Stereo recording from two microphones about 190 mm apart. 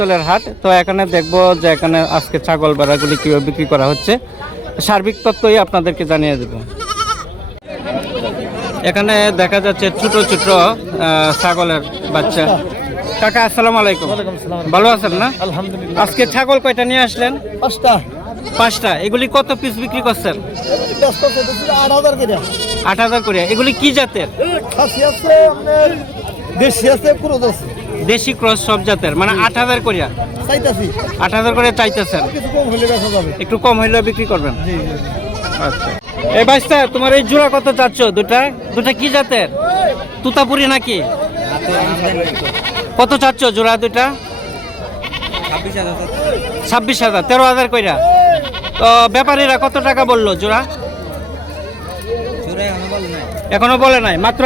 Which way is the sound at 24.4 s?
50° left (ahead or behind).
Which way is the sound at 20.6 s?
50° right (ahead or behind).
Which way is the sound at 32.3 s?
45° left (ahead or behind).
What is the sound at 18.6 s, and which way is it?
Speech, centre (ahead or behind).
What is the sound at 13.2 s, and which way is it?
A man's voice, 10° left (ahead or behind).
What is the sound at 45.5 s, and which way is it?
Speech, 50° right (ahead or behind).